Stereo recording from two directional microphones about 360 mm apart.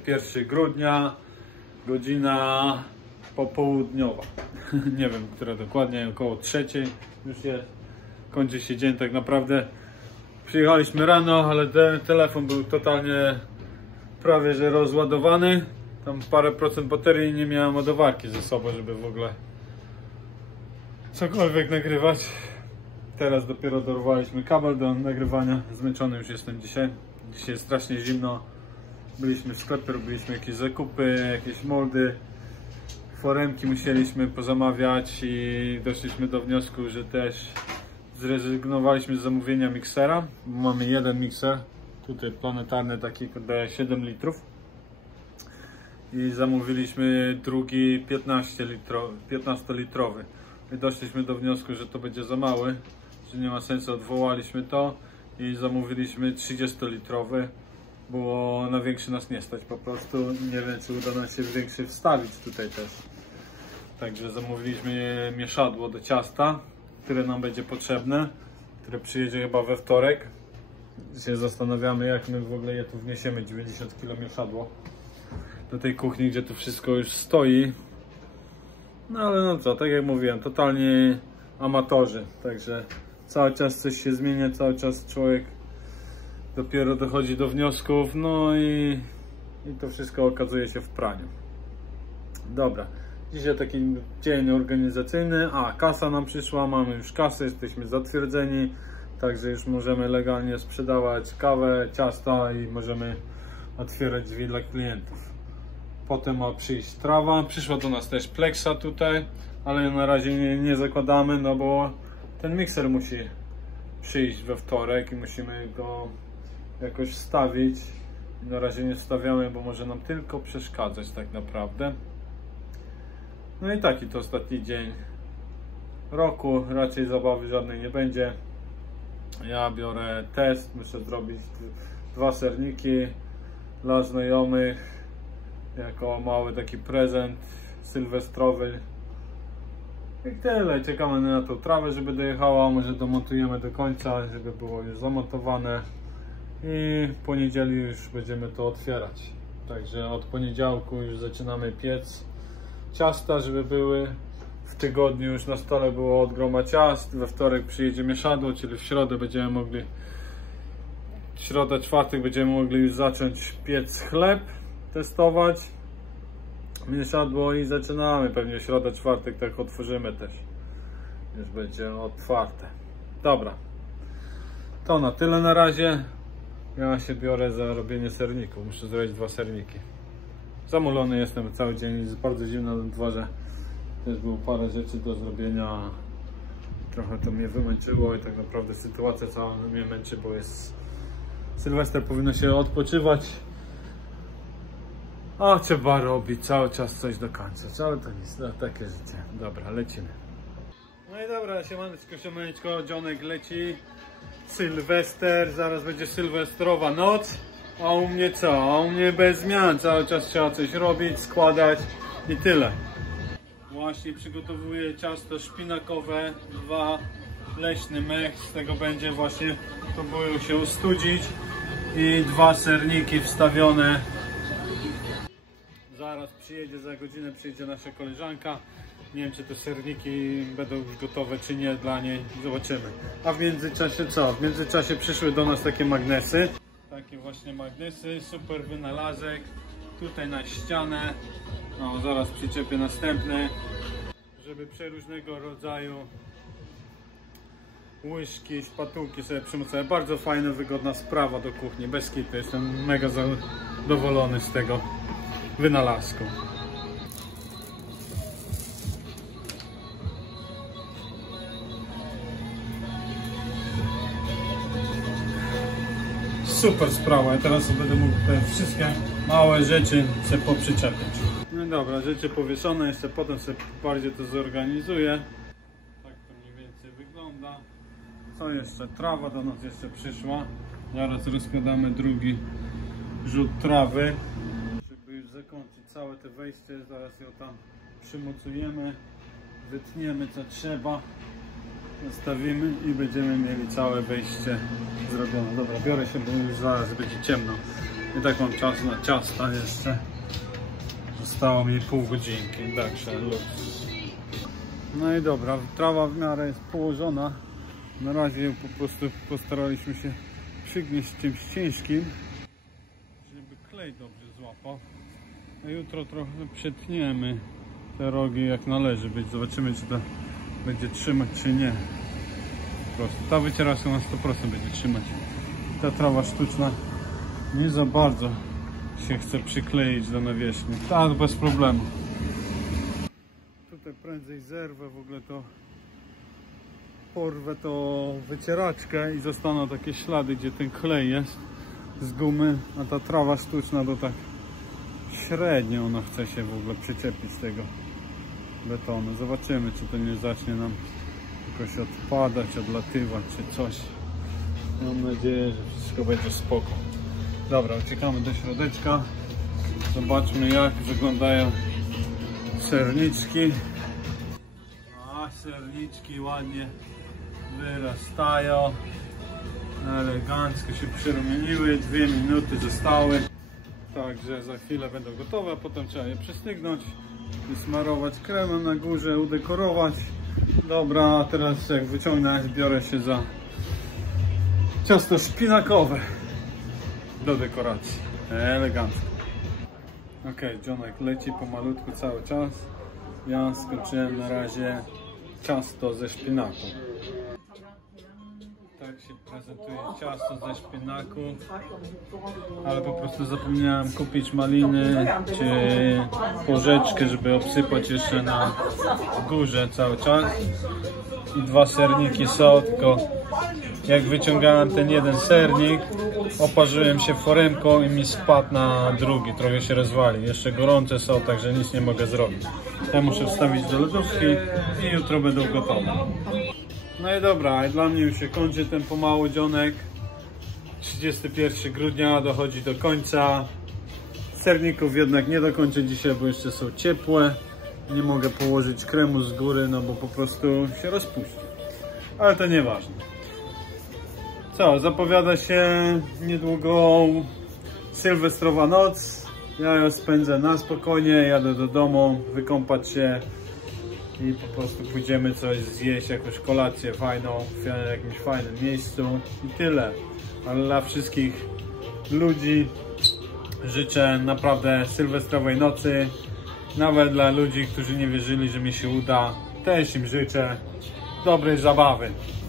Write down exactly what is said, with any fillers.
pierwszego grudnia, godzina popołudniowa. Nie wiem, która dokładnie, około trzeciej już jest. Kończy się dzień tak naprawdę. Przyjechaliśmy rano, ale ten telefon był totalnie prawie że rozładowany. Tam parę procent baterii i nie miałem ładowarki ze sobą, żeby w ogóle cokolwiek nagrywać. Teraz dopiero dorwaliśmy kabel do nagrywania. Zmęczony już jestem dzisiaj. Dzisiaj jest strasznie zimno. Byliśmy w sklepie, robiliśmy jakieś zakupy, jakieś moldy, foremki musieliśmy pozamawiać i doszliśmy do wniosku, że też zrezygnowaliśmy z zamówienia miksera. Mamy jeden mikser, tutaj planetarny, taki daje siedem litrów i zamówiliśmy drugi piętnaście litrowy. I doszliśmy do wniosku, że to będzie za mały, że nie ma sensu, odwołaliśmy to i zamówiliśmy trzydzieści litrowy, bo na większy nas nie stać po prostu. Nie wiem, czy uda nam się większy wstawić tutaj też. Także zamówiliśmy mieszadło do ciasta, które nam będzie potrzebne, które przyjedzie chyba we wtorek. Dzisiaj zastanawiamy, jak my w ogóle je tu wniesiemy, dziewięćdziesiąt kilo mieszadło do tej kuchni, gdzie tu wszystko już stoi. No ale no co, tak jak mówiłem, totalnie amatorzy, także cały czas coś się zmienia, cały czas człowiek dopiero dochodzi do wniosków, no i, i to wszystko okazuje się w praniu. Dobra, dzisiaj taki dzień organizacyjny. A, kasa nam przyszła, mamy już kasę, jesteśmy zatwierdzeni, także już możemy legalnie sprzedawać kawę, ciasta i możemy otwierać drzwi dla klientów. Potem ma przyjść trawa, przyszła do nas też Plexa tutaj, ale na razie nie, nie zakładamy, no bo ten mikser musi przyjść we wtorek i musimy go jakoś wstawić. Na razie nie wstawiamy, bo może nam tylko przeszkadzać tak naprawdę. No i taki to ostatni dzień roku, raczej zabawy żadnej nie będzie. Ja biorę test, muszę zrobić dwa serniki dla znajomych jako mały taki prezent sylwestrowy. I tyle, czekamy na tą trawę, żeby dojechała, może domontujemy do końca, żeby było już zamontowane i w poniedzieli już będziemy to otwierać. Także od poniedziałku już zaczynamy piec ciasta, żeby były w tygodniu już na stole było od groma ciast. We wtorek przyjedzie mieszadło, czyli w środę będziemy mogli, środa, czwartek będziemy mogli już zacząć piec chleb, testować mieszadło i zaczynamy. Pewnie środa, czwartek tak otworzymy też, już będzie otwarte. Dobra, to na tyle na razie. Ja się biorę za robienie serników, muszę zrobić dwa serniki. Zamulony jestem cały dzień, jest bardzo zimno na dworze. Też było parę rzeczy do zrobienia. Trochę to mnie wymęczyło i tak naprawdę sytuacja cała mnie męczy, bo jest Sylwester, powinno się odpoczywać. A trzeba robić cały czas coś dokończyć, ale to nic, no, takie życie. Dobra, lecimy. No i dobra, siemaneczko, siemaneczko, dzionek leci. Sylwester, zaraz będzie sylwestrowa noc. A u mnie co? A u mnie bez zmian, cały czas trzeba coś robić, składać i tyle. Właśnie przygotowuję ciasto szpinakowe, dwa leśny mech, z tego będzie właśnie, próbuję się ostudzić i dwa serniki wstawione. Zaraz przyjedzie, za godzinę przyjedzie nasza koleżanka. Nie wiem, czy te serniki będą już gotowe, czy nie dla niej. Zobaczymy. A w międzyczasie co? W międzyczasie przyszły do nas takie magnesy. Takie właśnie magnesy, super wynalazek. Tutaj na ścianę. No, zaraz przyczepię następne. Żeby przeróżnego rodzaju Łyżki, szpatułki sobie przymocowane. Bardzo fajna, wygodna sprawa do kuchni. Bez kitu. Jestem mega zadowolony z tego wynalazku. Super sprawa. Ja teraz będę mógł te wszystkie małe rzeczy sobie poprzyczepiać. No dobra, rzeczy powieszone. Jeszcze potem sobie bardziej to zorganizuję. Tak to mniej więcej wygląda. Co jeszcze? Trawa do nas jeszcze przyszła. Zaraz rozkładamy drugi rzut trawy. Żeby już zakończyć całe te wejście, zaraz ją tam przymocujemy, wytniemy co trzeba, zostawimy i będziemy mieli całe wejście zrobione. Dobra, biorę się, bo już zaraz będzie ciemno. I tak mam czas na ciasta jeszcze. Zostało mi pół godzinki, także luz. No i dobra, trawa w miarę jest położona. Na razie ją po prostu postaraliśmy się przygnieść czymś ciężkim, żeby klej dobrze złapał. A jutro trochę przetniemy te rogi jak należy być. Zobaczymy, czy to będzie trzymać, czy nie. Po prostu ta wycieraczka na sto procent będzie trzymać. Ta trawa sztuczna nie za bardzo się chce przykleić do nawierzchni. Tak, bez problemu. Tutaj prędzej zerwę w ogóle to. Porwę to wycieraczkę i zostaną takie ślady, gdzie ten klej jest z gumy, a ta trawa sztuczna to tak średnio ona chce się w ogóle przyczepić tego betonu. Zobaczymy, czy to nie zacznie nam jakoś odpadać, odlatywać czy coś. Mam nadzieję, że wszystko będzie spoko. Dobra, uciekamy do środeczka. Zobaczmy, jak wyglądają serniczki. A serniczki ładnie wyrastają, elegancko się przyrumieniły, dwie minuty zostały, także za chwilę będą gotowe, potem trzeba je przestygnąć i smarować kremem na górze, udekorować. Dobra, a teraz jak wyciągnę, biorę się za ciasto szpinakowe do dekoracji, elegancko. Ok, dzionek leci pomalutku cały czas. Ja skończyłem na razie ciasto ze szpinaku. Tak się prezentuje ciasto ze szpinaku, ale po prostu zapomniałem kupić maliny czy porzeczkę, żeby obsypać jeszcze na górze cały czas. I dwa serniki są, tylko jak wyciągałem ten jeden sernik, oparzyłem się foremką i mi spadł na drugi, trochę się rozwali. Jeszcze gorące są, także nic nie mogę zrobić. Ja muszę wstawić do lodówki i jutro będą gotowe. No i dobra, dla mnie już się kończy ten pomału dzionek. trzydziestego pierwszego grudnia dochodzi do końca. Serników jednak nie dokończę dzisiaj, bo jeszcze są ciepłe. Nie mogę położyć kremu z góry, no bo po prostu się rozpuści. Ale to nieważne. Co, zapowiada się niedługo sylwestrowa noc. Ja ją spędzę na spokojnie, jadę do domu, wykąpać się i po prostu pójdziemy coś zjeść, jakąś kolację fajną, w jakimś fajnym miejscu i tyle. Ale dla wszystkich ludzi życzę naprawdę sylwestrowej nocy. Nawet dla ludzi, którzy nie wierzyli, że mi się uda, też im życzę dobrej zabawy.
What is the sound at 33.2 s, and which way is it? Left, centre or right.
A man's voice, centre.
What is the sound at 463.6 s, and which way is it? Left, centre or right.
A man's voice, centre.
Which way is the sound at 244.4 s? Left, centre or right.
Centre.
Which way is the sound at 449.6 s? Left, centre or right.
Centre.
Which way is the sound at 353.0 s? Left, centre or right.
Centre.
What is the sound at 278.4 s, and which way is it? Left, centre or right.
A man's voice, centre.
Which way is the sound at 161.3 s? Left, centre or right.
Centre.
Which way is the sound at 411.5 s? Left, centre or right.
Centre.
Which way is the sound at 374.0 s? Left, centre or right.
Centre.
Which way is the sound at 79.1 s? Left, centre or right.
Centre.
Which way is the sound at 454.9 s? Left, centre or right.
Centre.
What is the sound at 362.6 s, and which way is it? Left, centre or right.
Speech, centre.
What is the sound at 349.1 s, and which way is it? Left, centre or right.
Speech, centre.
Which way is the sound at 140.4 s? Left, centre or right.
Centre.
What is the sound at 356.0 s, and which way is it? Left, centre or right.
Speech, centre.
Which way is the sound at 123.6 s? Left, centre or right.
Centre.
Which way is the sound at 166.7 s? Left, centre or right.
Centre.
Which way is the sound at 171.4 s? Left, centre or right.
Centre.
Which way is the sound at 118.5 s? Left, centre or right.
Centre.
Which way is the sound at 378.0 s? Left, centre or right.
Centre.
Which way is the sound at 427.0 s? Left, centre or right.
Centre.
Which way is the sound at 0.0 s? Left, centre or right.
Centre.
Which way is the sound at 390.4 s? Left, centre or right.
Centre.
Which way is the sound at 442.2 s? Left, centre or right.
Centre.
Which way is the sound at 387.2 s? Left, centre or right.
Centre.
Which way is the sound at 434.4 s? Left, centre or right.
Centre.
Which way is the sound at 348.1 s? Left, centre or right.
Right.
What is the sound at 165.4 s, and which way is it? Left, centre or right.
Speech, centre.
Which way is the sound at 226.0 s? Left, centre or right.
Centre.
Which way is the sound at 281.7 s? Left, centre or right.
Right.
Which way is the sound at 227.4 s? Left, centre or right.
Centre.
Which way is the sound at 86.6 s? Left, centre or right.
Centre.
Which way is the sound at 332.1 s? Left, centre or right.
Left.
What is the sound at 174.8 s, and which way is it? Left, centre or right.
A man's voice, centre.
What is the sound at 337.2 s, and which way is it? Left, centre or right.
Speech, centre.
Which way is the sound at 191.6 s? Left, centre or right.
Centre.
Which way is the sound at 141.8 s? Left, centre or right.
Centre.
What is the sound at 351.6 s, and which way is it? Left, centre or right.
Speech, centre.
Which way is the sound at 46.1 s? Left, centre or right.
Centre.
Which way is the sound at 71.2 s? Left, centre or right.
Centre.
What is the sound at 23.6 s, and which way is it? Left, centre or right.
A man's voice, centre.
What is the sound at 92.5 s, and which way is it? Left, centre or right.
A man's voice, centre.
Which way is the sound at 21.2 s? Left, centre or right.
Centre.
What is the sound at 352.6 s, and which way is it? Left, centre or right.
Speech, right.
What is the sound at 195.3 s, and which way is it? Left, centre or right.
A man's voice, centre.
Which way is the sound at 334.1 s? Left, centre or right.
Centre.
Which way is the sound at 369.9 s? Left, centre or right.
Centre.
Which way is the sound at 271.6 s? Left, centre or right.
Centre.